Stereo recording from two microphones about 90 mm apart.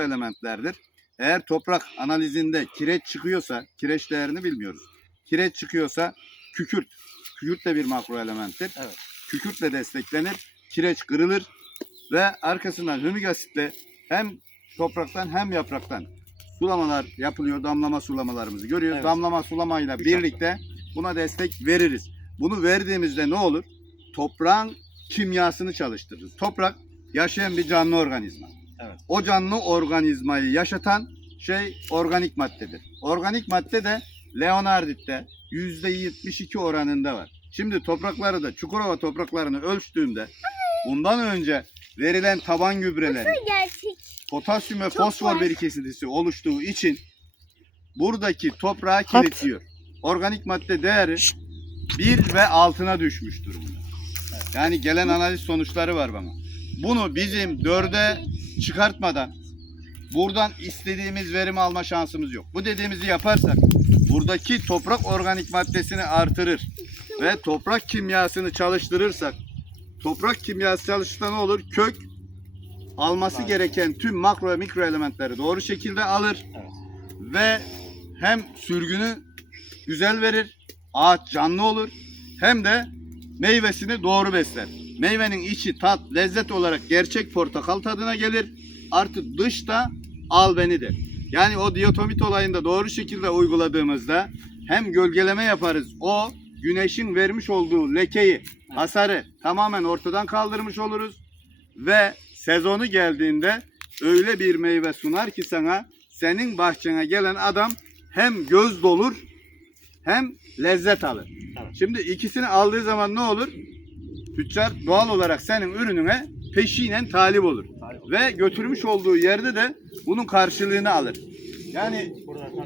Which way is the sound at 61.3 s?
Centre (ahead or behind).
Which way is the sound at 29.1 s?
20° left (ahead or behind).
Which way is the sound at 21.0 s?
25° left (ahead or behind).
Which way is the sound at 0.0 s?
25° left (ahead or behind).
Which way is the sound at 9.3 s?
30° left (ahead or behind).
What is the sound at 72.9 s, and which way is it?
A man's voice, 30° left (ahead or behind).